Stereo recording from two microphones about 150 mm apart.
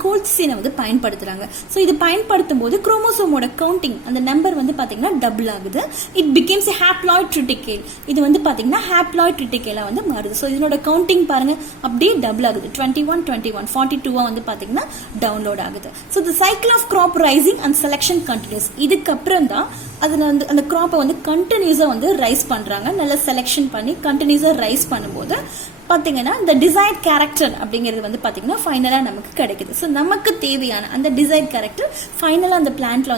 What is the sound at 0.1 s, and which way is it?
A woman's voice, 50° right (ahead or behind).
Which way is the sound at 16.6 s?
45° right (ahead or behind).